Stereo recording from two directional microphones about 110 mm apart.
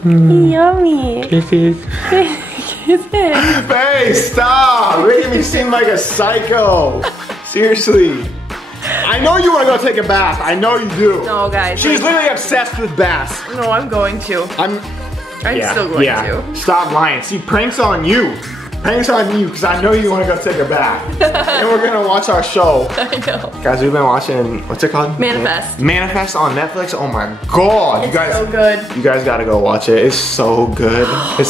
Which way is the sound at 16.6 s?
Centre (ahead or behind).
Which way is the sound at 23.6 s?
5° left (ahead or behind).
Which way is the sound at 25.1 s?
15° right (ahead or behind).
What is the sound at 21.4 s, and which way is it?
A woman's voice, 30° left (ahead or behind).